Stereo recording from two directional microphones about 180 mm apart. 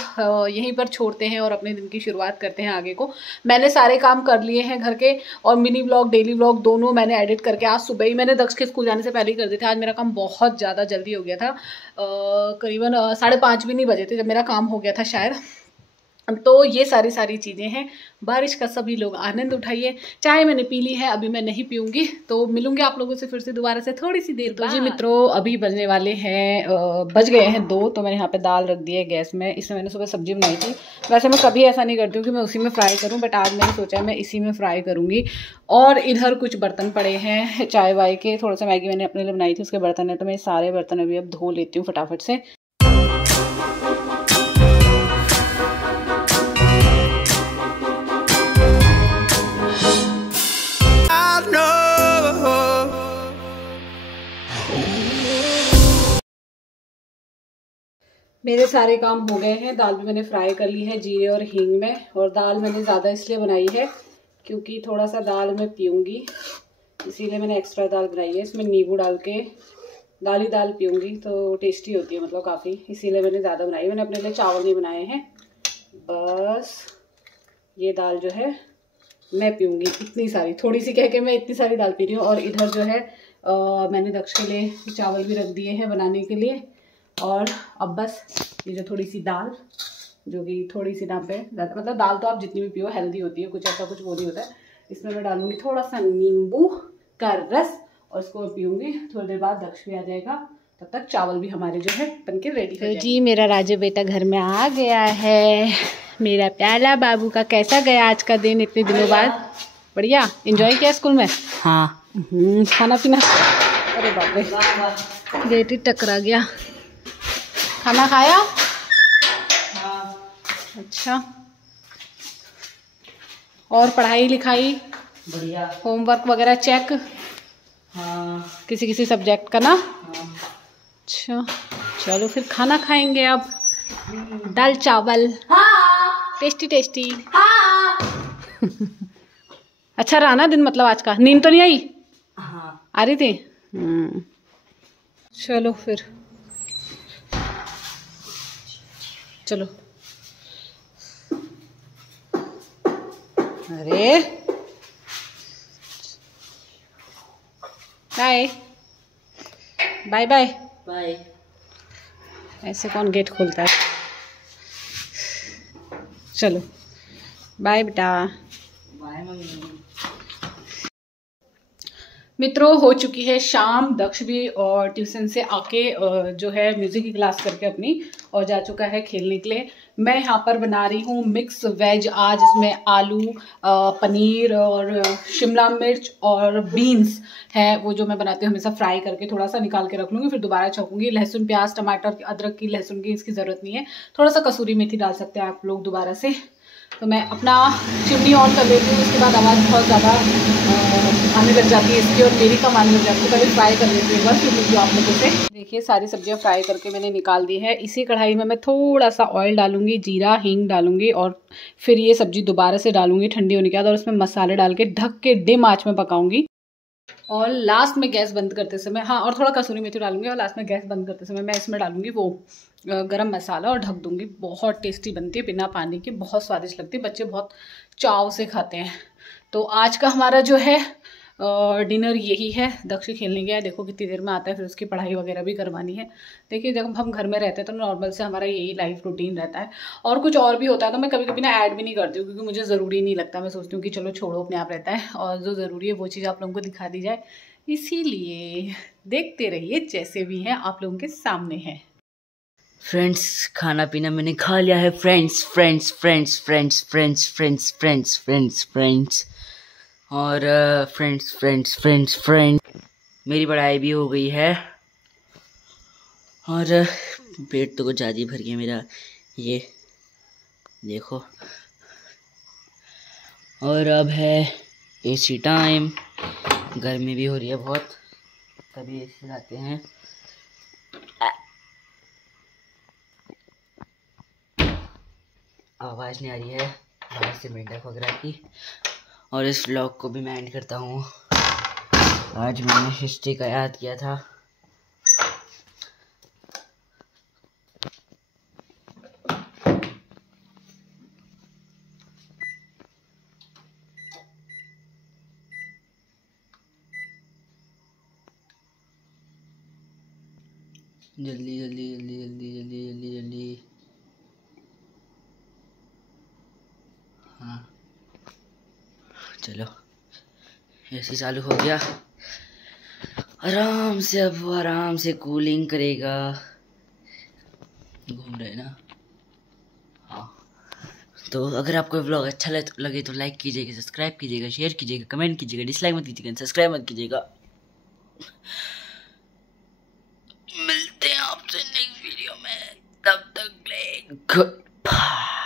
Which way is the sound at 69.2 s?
45° left (ahead or behind).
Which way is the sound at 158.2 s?
5° right (ahead or behind).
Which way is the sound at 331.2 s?
5° right (ahead or behind).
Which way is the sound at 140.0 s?
5° right (ahead or behind).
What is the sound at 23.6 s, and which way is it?
Speech, 5° left (ahead or behind).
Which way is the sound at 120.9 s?
Centre (ahead or behind).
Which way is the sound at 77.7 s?
50° left (ahead or behind).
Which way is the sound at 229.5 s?
20° right (ahead or behind).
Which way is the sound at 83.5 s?
65° left (ahead or behind).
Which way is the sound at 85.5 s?
55° left (ahead or behind).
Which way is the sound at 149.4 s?
Centre (ahead or behind).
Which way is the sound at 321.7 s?
15° right (ahead or behind).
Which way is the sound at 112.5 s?
35° right (ahead or behind).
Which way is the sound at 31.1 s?
5° right (ahead or behind).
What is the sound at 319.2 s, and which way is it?
Whispering, 5° left (ahead or behind).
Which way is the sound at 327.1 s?
5° left (ahead or behind).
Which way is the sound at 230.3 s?
5° right (ahead or behind).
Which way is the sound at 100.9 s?
15° right (ahead or behind).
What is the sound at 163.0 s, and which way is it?
Speech, 5° right (ahead or behind).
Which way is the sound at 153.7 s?
5° right (ahead or behind).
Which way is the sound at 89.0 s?
10° left (ahead or behind).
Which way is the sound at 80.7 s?
55° left (ahead or behind).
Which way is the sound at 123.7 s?
15° left (ahead or behind).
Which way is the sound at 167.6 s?
Centre (ahead or behind).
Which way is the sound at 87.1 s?
Centre (ahead or behind).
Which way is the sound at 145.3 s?
Centre (ahead or behind).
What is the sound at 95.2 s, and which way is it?
Speech, 10° right (ahead or behind).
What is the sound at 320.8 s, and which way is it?
Speech, 10° right (ahead or behind).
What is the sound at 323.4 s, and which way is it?
Speech, 5° left (ahead or behind).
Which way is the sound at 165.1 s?
5° right (ahead or behind).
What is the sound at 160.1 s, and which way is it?
Speech, centre (ahead or behind).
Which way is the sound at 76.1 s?
50° left (ahead or behind).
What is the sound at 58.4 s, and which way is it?
Speech, 60° left (ahead or behind).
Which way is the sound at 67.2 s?
45° left (ahead or behind).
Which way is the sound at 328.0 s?
10° right (ahead or behind).